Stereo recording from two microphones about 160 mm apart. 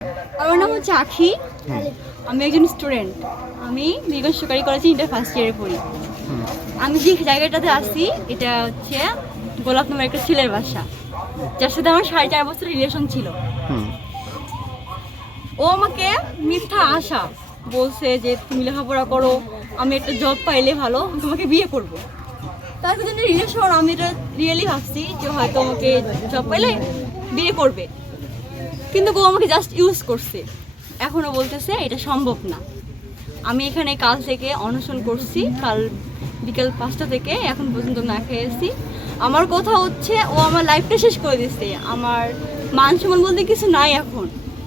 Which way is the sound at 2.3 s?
10° right (ahead or behind).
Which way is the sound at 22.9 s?
25° right (ahead or behind).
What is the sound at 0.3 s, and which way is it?
A woman's voice, 30° right (ahead or behind).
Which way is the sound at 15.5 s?
5° right (ahead or behind).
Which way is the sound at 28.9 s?
5° right (ahead or behind).